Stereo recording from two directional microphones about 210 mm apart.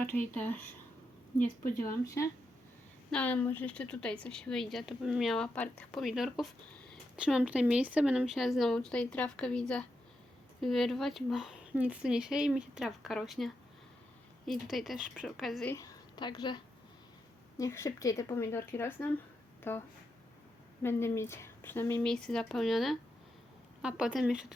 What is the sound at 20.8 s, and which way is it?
A woman's voice, 10° left (ahead or behind).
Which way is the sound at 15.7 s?
15° left (ahead or behind).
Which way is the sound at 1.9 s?
15° left (ahead or behind).